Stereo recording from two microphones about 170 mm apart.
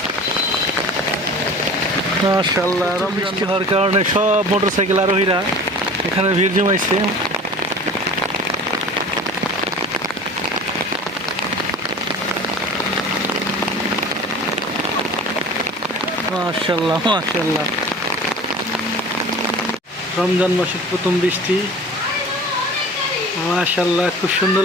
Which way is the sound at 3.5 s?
35° right (ahead or behind).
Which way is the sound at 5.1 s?
30° right (ahead or behind).